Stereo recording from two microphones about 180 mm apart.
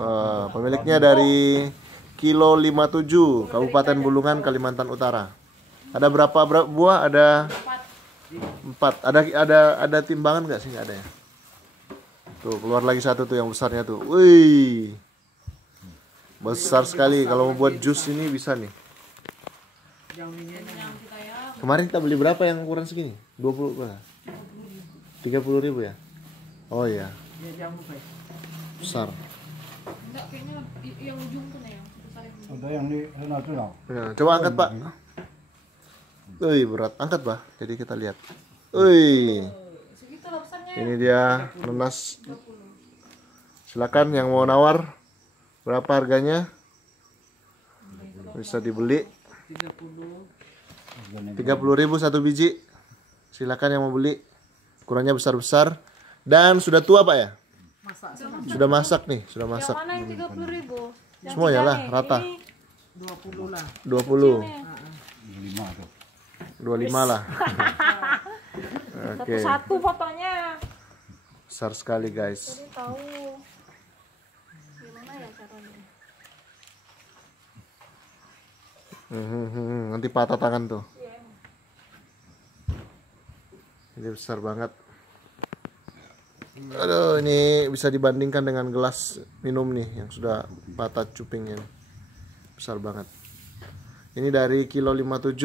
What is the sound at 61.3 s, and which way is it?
Speech, 20° right (ahead or behind).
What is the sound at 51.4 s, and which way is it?
A man's voice, 20° right (ahead or behind).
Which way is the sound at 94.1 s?
20° right (ahead or behind).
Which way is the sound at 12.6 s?
20° right (ahead or behind).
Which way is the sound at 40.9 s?
10° right (ahead or behind).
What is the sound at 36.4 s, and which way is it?
Speech, 20° right (ahead or behind).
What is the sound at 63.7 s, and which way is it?
A man's voice, 35° right (ahead or behind).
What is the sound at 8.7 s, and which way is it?
Speech, 15° right (ahead or behind).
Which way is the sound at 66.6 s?
15° right (ahead or behind).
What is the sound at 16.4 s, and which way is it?
Speech, 15° right (ahead or behind).